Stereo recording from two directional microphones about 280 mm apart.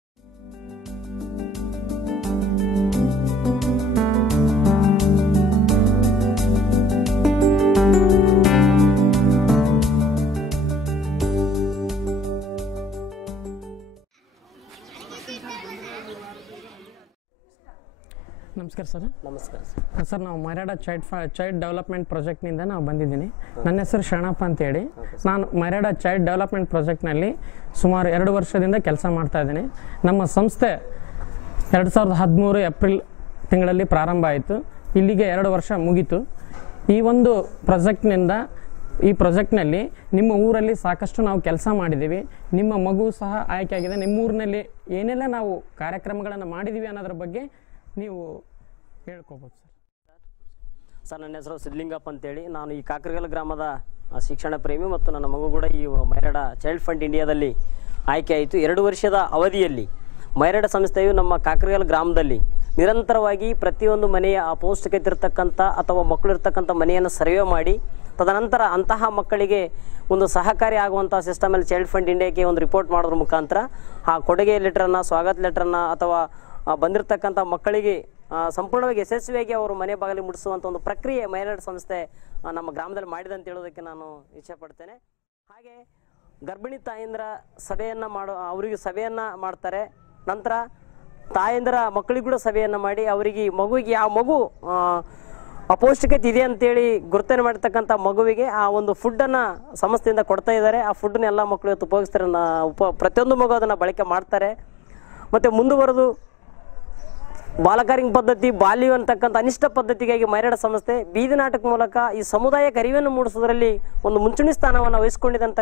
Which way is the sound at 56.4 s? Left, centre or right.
Centre.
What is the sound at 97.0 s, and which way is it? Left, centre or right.
A man's voice, centre.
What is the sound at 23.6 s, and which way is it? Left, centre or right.
Speech, centre.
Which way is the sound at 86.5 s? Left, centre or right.
Centre.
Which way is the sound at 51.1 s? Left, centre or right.
Centre.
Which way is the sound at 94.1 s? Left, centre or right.
Left.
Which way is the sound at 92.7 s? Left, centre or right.
Centre.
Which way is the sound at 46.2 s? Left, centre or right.
Centre.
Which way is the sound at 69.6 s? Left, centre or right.
Left.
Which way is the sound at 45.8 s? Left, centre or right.
Centre.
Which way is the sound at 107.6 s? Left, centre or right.
Centre.